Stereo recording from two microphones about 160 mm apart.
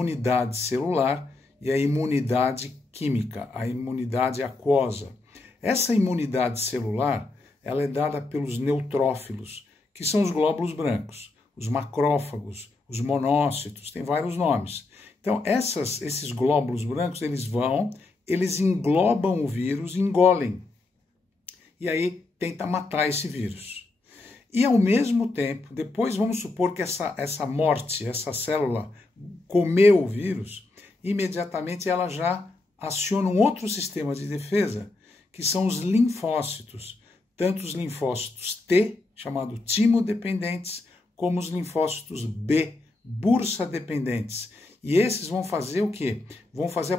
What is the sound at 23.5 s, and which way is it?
Whistling, 40° left (ahead or behind).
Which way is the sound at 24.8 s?
15° right (ahead or behind).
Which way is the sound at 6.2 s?
15° right (ahead or behind).